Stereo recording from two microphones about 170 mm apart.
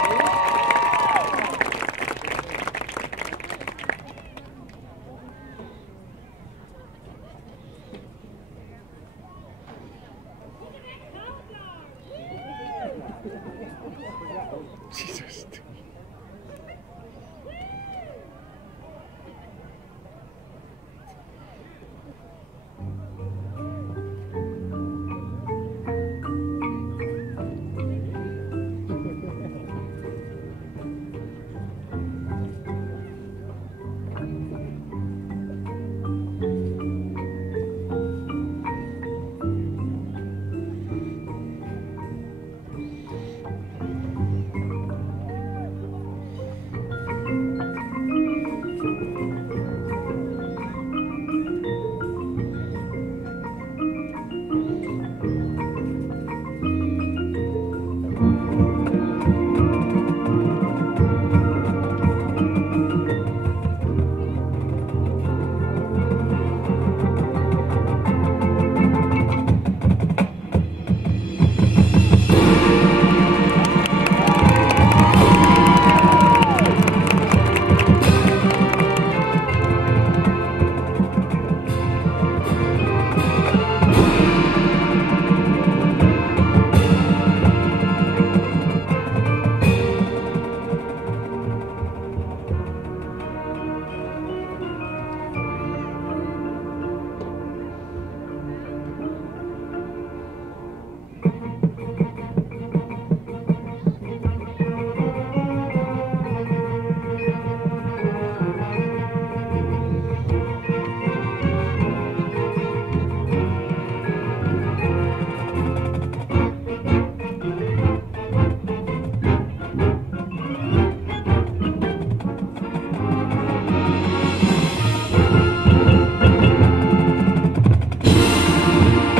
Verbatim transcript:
Jesus.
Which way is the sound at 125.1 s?
25° left (ahead or behind).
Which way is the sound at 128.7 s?
10° left (ahead or behind).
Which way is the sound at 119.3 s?
20° left (ahead or behind).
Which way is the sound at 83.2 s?
30° left (ahead or behind).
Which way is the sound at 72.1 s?
10° left (ahead or behind).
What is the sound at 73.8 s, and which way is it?
Music, 30° left (ahead or behind).